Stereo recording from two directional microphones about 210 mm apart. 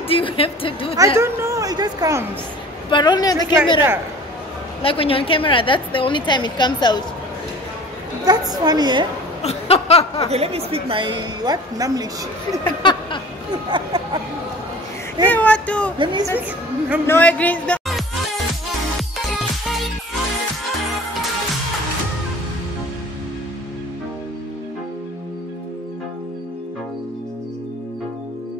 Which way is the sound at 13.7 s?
20° right (ahead or behind).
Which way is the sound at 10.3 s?
30° right (ahead or behind).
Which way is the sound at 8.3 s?
20° right (ahead or behind).